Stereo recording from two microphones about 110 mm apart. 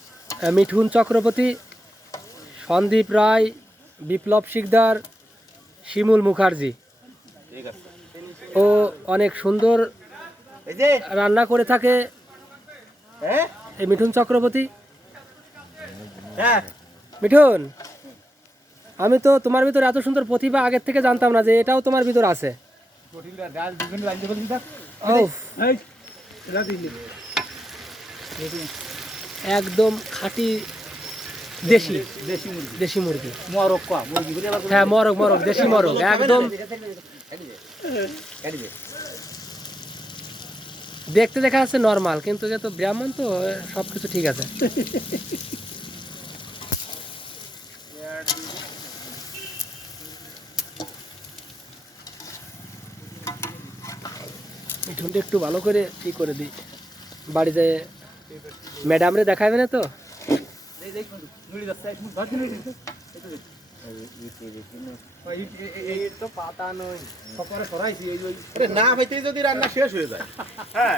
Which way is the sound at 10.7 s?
25° right (ahead or behind).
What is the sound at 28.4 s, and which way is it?
Speech, centre (ahead or behind).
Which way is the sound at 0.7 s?
15° right (ahead or behind).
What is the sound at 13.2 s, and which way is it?
Speech, 20° right (ahead or behind).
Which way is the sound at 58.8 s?
5° right (ahead or behind).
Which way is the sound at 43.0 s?
10° left (ahead or behind).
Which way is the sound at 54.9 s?
10° right (ahead or behind).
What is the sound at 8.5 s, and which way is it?
Speech, 15° right (ahead or behind).